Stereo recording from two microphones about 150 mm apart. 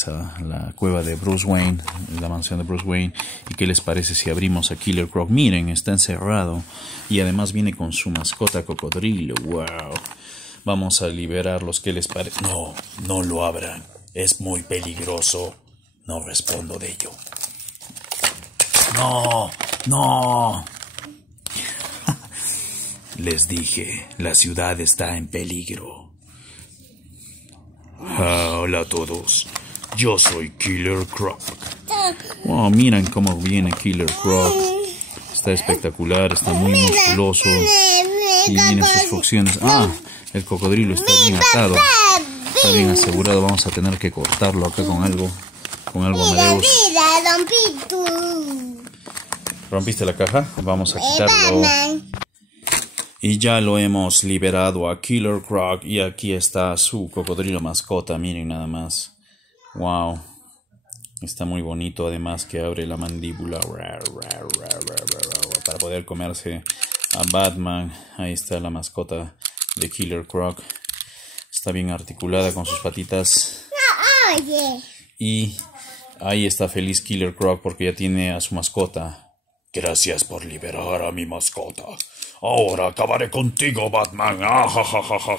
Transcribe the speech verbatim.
a la cueva de Bruce Wayne, la mansión de Bruce Wayne. ¿Y qué les parece si abrimos a Killer Croc? Miren, está encerrado y además viene con su mascota cocodrilo. Wow. Vamos a liberarlos. ¿Qué les parece? No, no lo abran. Es muy peligroso. No respondo de ello. No, no. Les dije, la ciudad está en peligro. Ah, hola a todos. Yo soy Killer Croc. Wow, miren cómo viene Killer Croc. Está espectacular, está muy musculoso. Y miren sus facciones. Ah, el cocodrilo está bien atado. Está bien asegurado. Vamos a tener que cortarlo acá con algo. Con algo, Amadeus. ¿Rompiste la caja? Vamos a quitarlo. Y ya lo hemos liberado a Killer Croc. Y aquí está su cocodrilo mascota. Miren nada más. Wow. Está muy bonito. Además que abre la mandíbula para poder comerse a Batman. Ahí está la mascota de Killer Croc. Está bien articulada con sus patitas. Y ahí está feliz Killer Croc porque ya tiene a su mascota. Gracias por liberar a mi mascota. Ahora acabaré contigo, Batman. Ah, ja, ja, ja, ja.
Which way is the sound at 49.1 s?
25° left (ahead or behind).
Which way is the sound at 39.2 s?
15° left (ahead or behind).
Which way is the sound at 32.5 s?
10° left (ahead or behind).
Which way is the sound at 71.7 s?
Centre (ahead or behind).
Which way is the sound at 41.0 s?
5° right (ahead or behind).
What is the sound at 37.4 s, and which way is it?
Speech, 65° right (ahead or behind).